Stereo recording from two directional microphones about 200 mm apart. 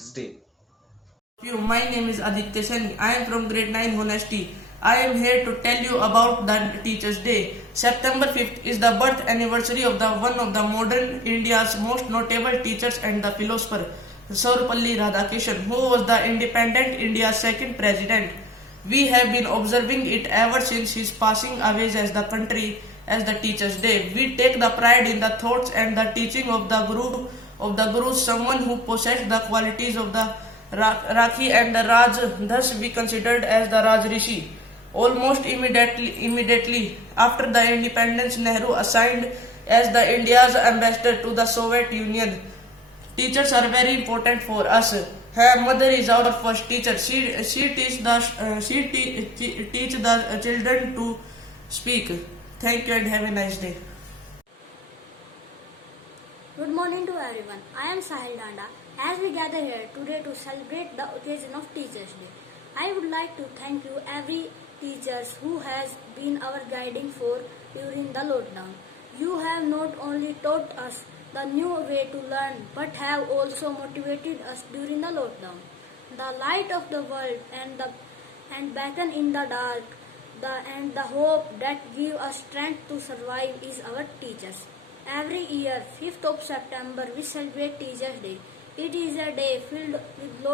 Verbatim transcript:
day. My name is Aditya Sani. I am from grade nine Honesty. I am here to tell you about the Teachers' Day. September fifth is the birth anniversary of the one of the modern India's most notable teachers and the philosopher, Sarvepalli Radhakrishnan, who was the independent India's second president. We have been observing it ever since his passing away as the country as the Teachers' Day. We take the pride in the thoughts and the teaching of the Guru, of the Guru, someone who possessed the qualities of the Rakhi and the Raj, thus we considered as the Raj Rishi. Almost immediately, immediately after the independence, Nehru assigned as the India's ambassador to the Soviet Union. Teachers are very important for us. Her mother is our first teacher. She she teach the uh, she te- te- teach the children to speak. Thank you and have a nice day. Good morning to everyone. I am Sahil Danda. As we gather here today to celebrate the occasion of Teachers' Day, I would like to thank you every teachers who has been our guiding force during the lockdown. You have not only taught us the new way to learn but have also motivated us during the lockdown. The light of the world and the and beacon in the dark, the and the hope that give us strength to survive is our teachers. Every year, fifth of September, we celebrate Teachers' Day. It is a day filled with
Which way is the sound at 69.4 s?
10° right (ahead or behind).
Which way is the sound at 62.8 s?
10° right (ahead or behind).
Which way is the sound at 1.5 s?
15° right (ahead or behind).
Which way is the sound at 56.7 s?
15° right (ahead or behind).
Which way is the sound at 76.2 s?
10° right (ahead or behind).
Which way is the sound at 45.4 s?
15° right (ahead or behind).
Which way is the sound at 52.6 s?
15° right (ahead or behind).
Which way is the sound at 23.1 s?
15° right (ahead or behind).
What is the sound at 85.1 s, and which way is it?
A woman's voice, 10° right (ahead or behind).